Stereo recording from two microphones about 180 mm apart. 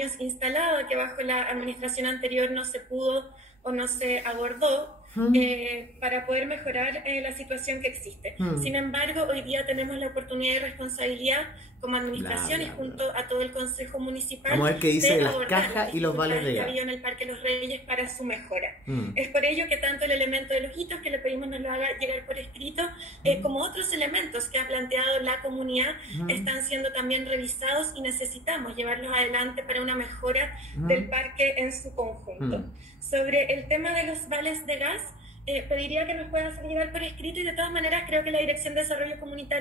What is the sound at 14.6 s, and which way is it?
Speech, 10° left (ahead or behind).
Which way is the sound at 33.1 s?
40° right (ahead or behind).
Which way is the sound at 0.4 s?
35° right (ahead or behind).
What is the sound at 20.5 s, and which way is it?
A woman's voice, 35° right (ahead or behind).